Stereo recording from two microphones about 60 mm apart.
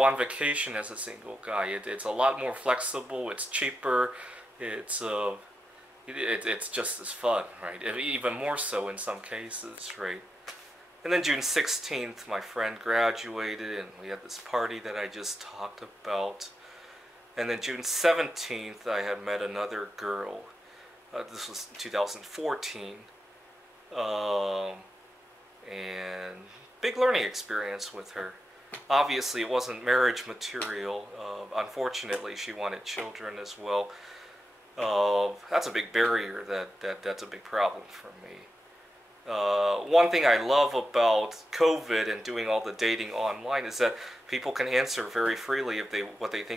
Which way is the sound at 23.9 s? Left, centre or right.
Centre.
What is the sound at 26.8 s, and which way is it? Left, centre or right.
Speech, centre.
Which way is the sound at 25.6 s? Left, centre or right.
Centre.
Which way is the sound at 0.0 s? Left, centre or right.
Right.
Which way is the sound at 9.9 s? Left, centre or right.
Centre.